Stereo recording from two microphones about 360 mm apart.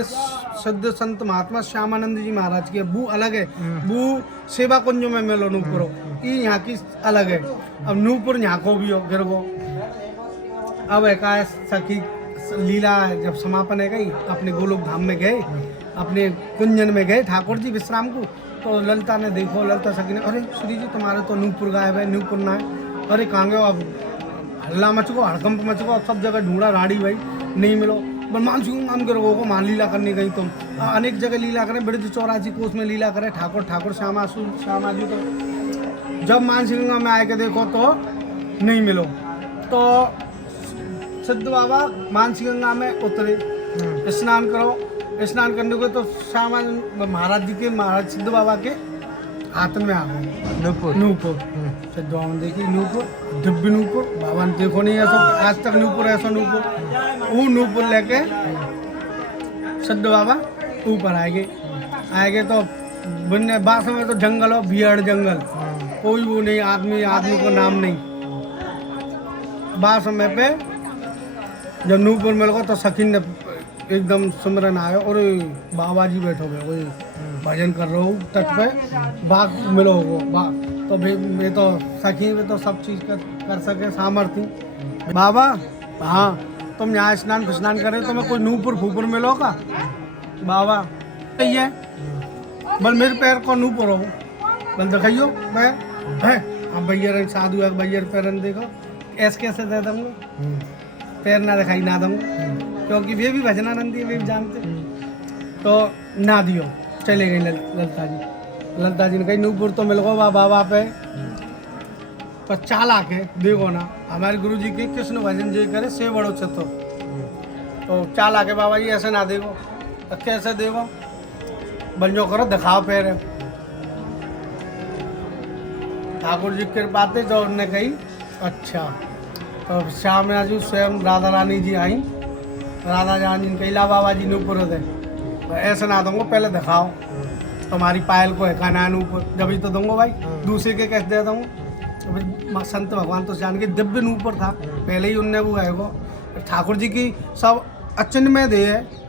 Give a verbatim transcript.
सिद्ध संत महात्मा श्यामानंद जी महाराज की वो अलग है, वो सेवा कुंज में मिलो नूपुर, ये यहाँ की अलग है। अब नूपुर यहाँ को भी हो गिर गो। अब एक सखी लीला जब समापन है गई, अपने गोलोक धाम में गए, अपने कुंजन में गए ठाकुर जी विश्राम को, तो ललिता ने देखो, ललिता सखी ने, अरे श्री जी तुम्हारे तो नूपुर गायब है, नूपुर ना है, अरे कहाँ गए? अब हल्ला मच गो, हड़कंप मच गो, सब जगह ढूंढा राड़ी भाई नहीं मिलो। मान सिंह हम के लोगों को मान लीला करने गई तुम, अनेक जगह लीला करें, बड़े चौरासी कोस में लीला करें ठाकुर ठाकुर श्यामा श्यामा जी। तो जब मान सिंह में आए के देखो तो नहीं मिलो, तो सिद्ध बाबा मानसी गंगा में उतरे, स्नान करो, स्नान करने को तो श्यामा महाराज जी के महाराज सिद्ध बाबा के हाथ में आ गए नूपुर नूपुर सिद्ध बाबा ने देखी नूपुर, दिव्य नूपुर, बाबा ने देखो नहीं ऐसा आज तक नूपुर ऐसा नूपुर, वो नूपुर लेके सिद्ध बाबा ऊपर आएंगे आएंगे तो बनने बास में तो जंगल हो, भीड़ जंगल, कोई वो नहीं, आदमी आदमी को नाम नहीं। बास समय पे जब नूपुर मिल गो तो सखी ने एकदम सुमरन आयो, और बाबा जी बैठो गए, कोई भजन कर रहे हो तट पे, बाघ मिलो हो बाघ, तो वे तो सखी में तो सब चीज़ कर, कर सके सामर्थ्य। बाबा हाँ तुम यहाँ स्नान स्नान करे तो मैं कोई नूपुर फूपुर मिलो का? बाबा सही है, बल मेरे पैर को नूपुर हो, बल दिखाइयो मैं है अब भैया साधु है, भैया पैरन देखो ऐसे कैसे दे दूँगा, पैर ना दिखाई ना दूँगा, क्योंकि वे भी भजनानंदी वे भी जानते, तो ना दियो। चले गई ललिता जी, ललिता जी ने कही नूपुर तो मिल गो बाबा पे, पर चाल आके देखो ना हमारे गुरु जी के कृष्ण भजन जी करे से बड़ो चतो, तो चाल आके बाबा जी ऐसे ना देखो, तो कैसे देखो? बंजो करो दिखाओ पैर। ठाकुर जी कृपा थे तो उन्होंने कही अच्छा, तो श्यामा जी स्वयं राधा रानी जी आई, राधा रानी ने कही ला बाबा जी नूपुर दे, तो ऐसे ना दूंगा पहले दिखाओ तुम्हारी पायल को है का ना नूपुर, जब ही तो दूंगा भाई, दूसरे के कैसे दे दूँगा? तो संत भगवान तो जान के दिव्य नूपुर था पहले ही उनने वो है वो ठाकुर जी की सब अचिन्ह में दे है,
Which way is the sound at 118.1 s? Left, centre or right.
Centre.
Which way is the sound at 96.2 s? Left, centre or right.
Left.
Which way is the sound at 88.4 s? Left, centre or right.
Centre.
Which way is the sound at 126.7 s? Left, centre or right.
Centre.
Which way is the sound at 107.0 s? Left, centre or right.
Left.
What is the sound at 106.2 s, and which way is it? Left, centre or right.
Speech, left.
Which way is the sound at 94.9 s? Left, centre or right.
Centre.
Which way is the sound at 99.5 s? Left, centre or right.
Left.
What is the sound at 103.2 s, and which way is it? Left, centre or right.
A man's voice, left.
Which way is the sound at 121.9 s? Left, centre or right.
Centre.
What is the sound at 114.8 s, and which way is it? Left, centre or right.
Speech, centre.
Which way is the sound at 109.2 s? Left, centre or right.
Centre.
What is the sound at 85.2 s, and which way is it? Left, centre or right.
A man's voice, centre.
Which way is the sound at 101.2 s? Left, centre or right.
Left.